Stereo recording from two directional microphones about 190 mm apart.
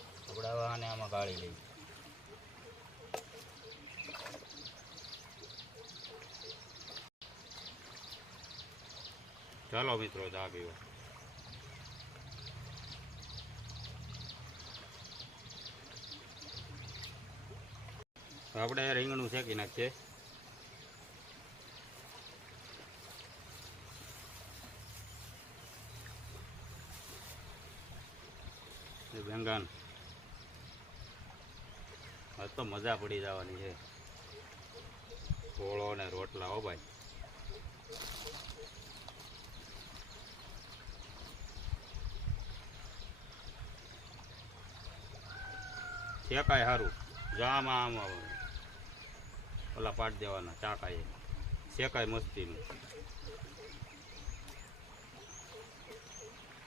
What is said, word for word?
આપણે હવે આને આમાં ગાળી લઈએ. ચાલો મિત્રો ચા પીવા. આપણે રીંગણું શેકી નાખીએ. બેંગન હવે તો મજા પડી જવાની છે. કોળો ને રોટલા હો ભાઈ. શેકાય સારું જામાં આમ ઓલા પાટ દેવાના ચાકાય શેકાય મસ્તીનું.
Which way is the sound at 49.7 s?
10° right (ahead or behind).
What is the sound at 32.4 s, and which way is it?
Speech, 5° right (ahead or behind).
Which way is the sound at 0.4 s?
Centre (ahead or behind).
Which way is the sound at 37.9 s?
20° right (ahead or behind).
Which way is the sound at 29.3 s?
10° right (ahead or behind).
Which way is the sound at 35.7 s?
5° right (ahead or behind).